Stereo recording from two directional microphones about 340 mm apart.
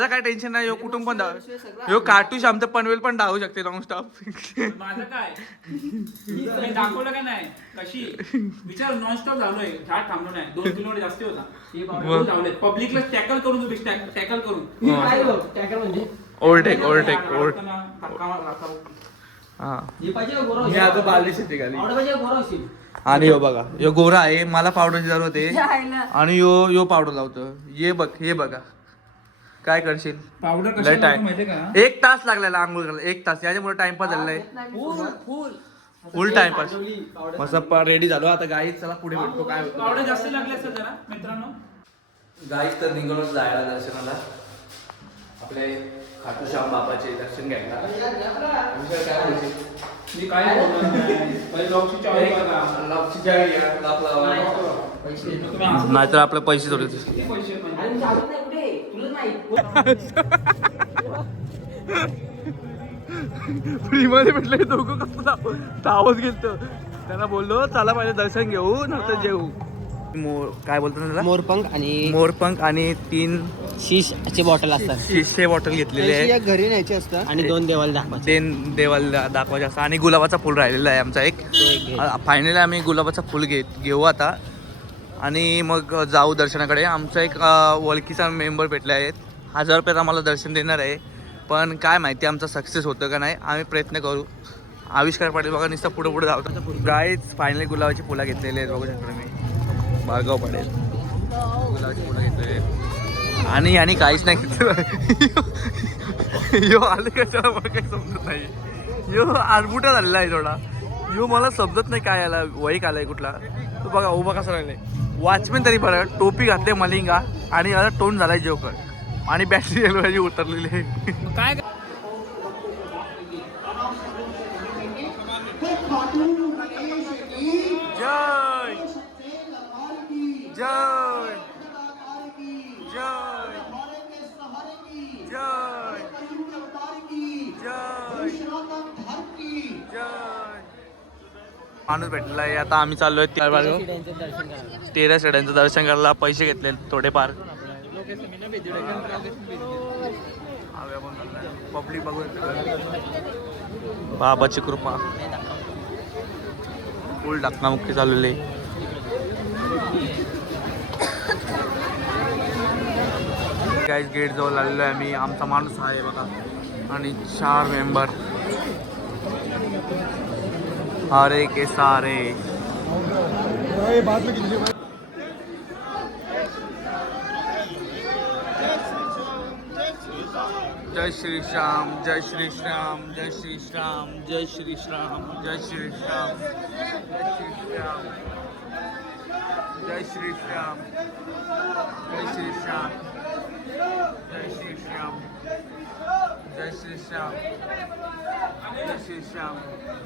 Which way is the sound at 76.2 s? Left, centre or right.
Right.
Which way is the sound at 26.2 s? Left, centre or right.
Right.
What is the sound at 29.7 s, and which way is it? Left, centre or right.
Speech, centre.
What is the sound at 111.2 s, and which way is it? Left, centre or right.
Speech, centre.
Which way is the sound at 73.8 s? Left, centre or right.
Right.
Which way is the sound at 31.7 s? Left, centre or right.
Centre.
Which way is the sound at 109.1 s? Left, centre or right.
Centre.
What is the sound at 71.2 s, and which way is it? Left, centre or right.
Speech, right.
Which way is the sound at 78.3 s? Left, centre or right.
Centre.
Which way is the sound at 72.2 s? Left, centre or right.
Centre.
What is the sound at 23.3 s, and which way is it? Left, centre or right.
A man's voice, centre.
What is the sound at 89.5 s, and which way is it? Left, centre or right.
Speech, centre.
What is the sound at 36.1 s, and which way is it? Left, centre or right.
Speech, centre.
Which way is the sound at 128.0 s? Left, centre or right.
Centre.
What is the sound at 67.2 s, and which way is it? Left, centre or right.
A man's voice, centre.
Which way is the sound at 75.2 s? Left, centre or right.
Centre.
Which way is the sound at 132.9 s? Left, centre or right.
Centre.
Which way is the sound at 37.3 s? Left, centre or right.
Centre.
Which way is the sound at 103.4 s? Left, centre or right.
Centre.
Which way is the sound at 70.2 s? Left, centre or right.
Centre.